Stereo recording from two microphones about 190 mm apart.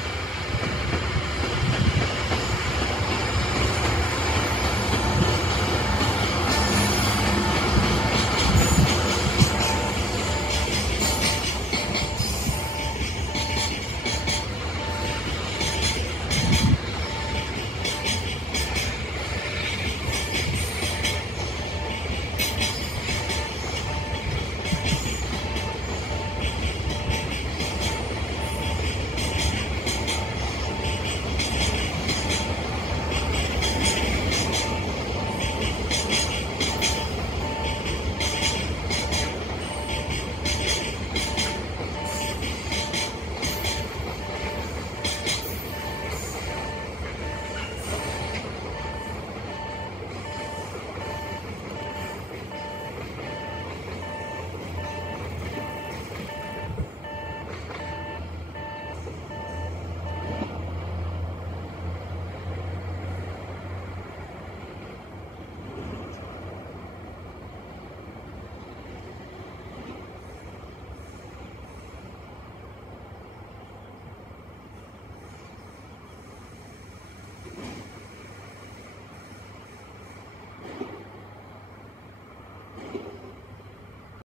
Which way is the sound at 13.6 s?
30° left (ahead or behind).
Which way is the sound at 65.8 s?
10° left (ahead or behind).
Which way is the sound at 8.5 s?
10° left (ahead or behind).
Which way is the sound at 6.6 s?
10° left (ahead or behind).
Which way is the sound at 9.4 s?
15° left (ahead or behind).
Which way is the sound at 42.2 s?
40° left (ahead or behind).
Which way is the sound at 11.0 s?
20° left (ahead or behind).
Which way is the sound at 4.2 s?
5° left (ahead or behind).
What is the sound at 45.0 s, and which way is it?
Train, 35° left (ahead or behind).